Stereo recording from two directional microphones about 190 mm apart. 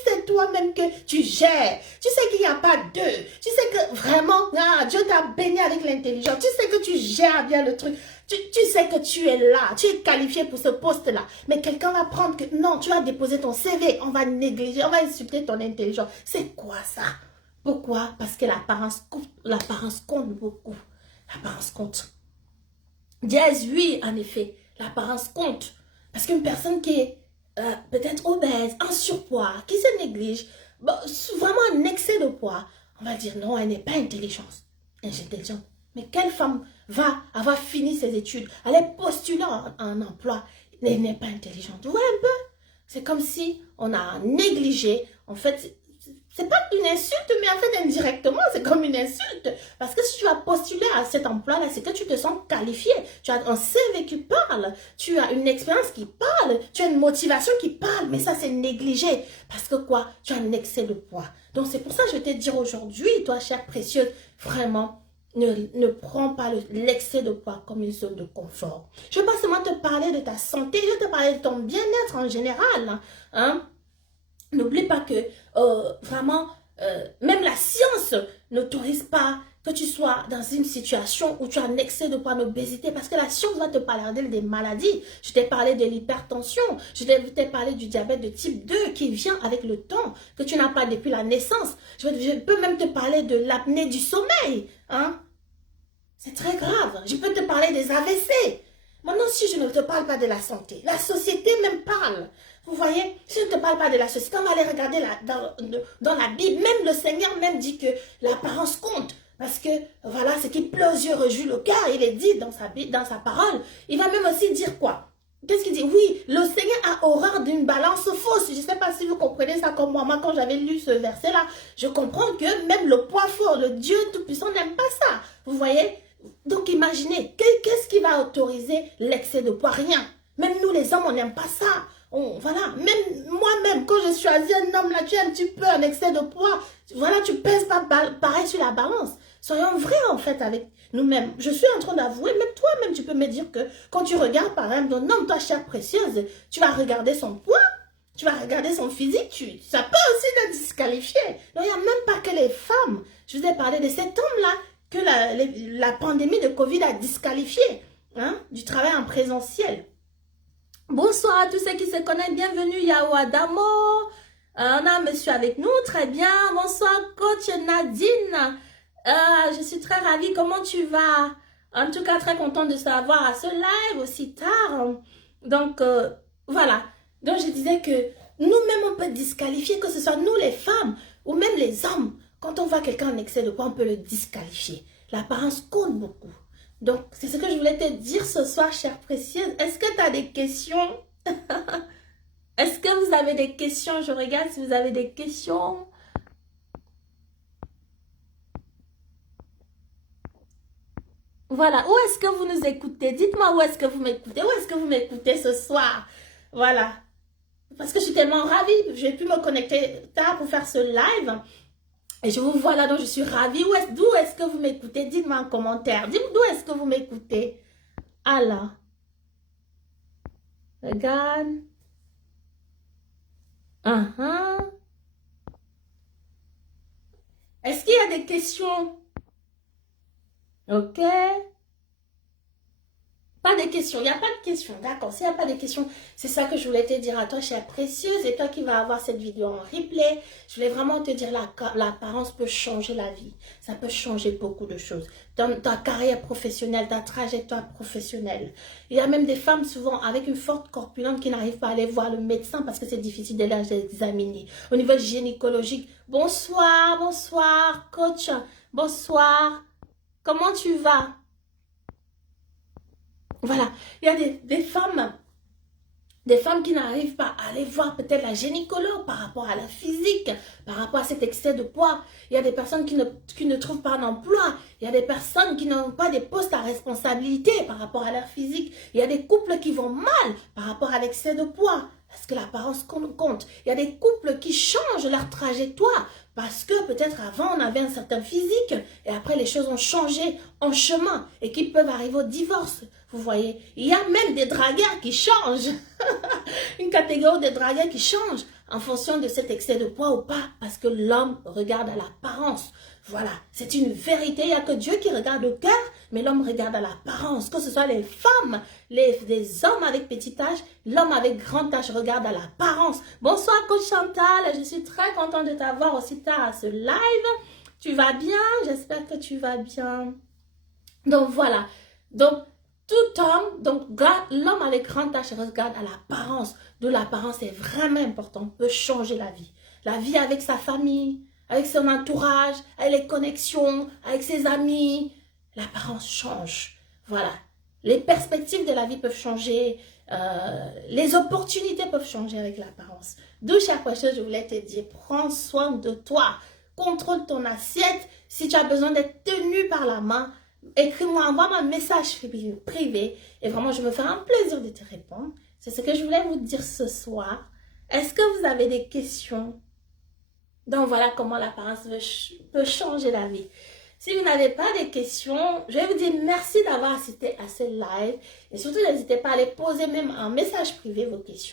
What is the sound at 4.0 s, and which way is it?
Speech, 30° right (ahead or behind).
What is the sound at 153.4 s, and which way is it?
A woman's voice, 30° right (ahead or behind).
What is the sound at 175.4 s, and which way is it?
A woman's voice, 25° right (ahead or behind).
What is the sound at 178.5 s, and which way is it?
A woman's voice, 35° right (ahead or behind).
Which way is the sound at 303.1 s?
25° right (ahead or behind).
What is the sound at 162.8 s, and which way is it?
A woman's voice, 25° right (ahead or behind).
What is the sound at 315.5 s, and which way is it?
A woman's voice, 30° right (ahead or behind).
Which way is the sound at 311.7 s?
30° right (ahead or behind).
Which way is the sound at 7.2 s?
25° right (ahead or behind).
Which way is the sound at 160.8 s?
25° right (ahead or behind).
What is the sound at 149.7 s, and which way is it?
Speech, 30° right (ahead or behind).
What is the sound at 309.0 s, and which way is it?
A woman's voice, 30° right (ahead or behind).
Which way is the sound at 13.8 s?
30° right (ahead or behind).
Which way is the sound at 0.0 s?
30° right (ahead or behind).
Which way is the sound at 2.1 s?
30° right (ahead or behind).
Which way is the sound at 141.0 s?
30° right (ahead or behind).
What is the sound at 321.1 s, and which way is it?
A woman's voice, 30° right (ahead or behind).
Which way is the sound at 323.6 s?
30° right (ahead or behind).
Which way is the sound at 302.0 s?
30° right (ahead or behind).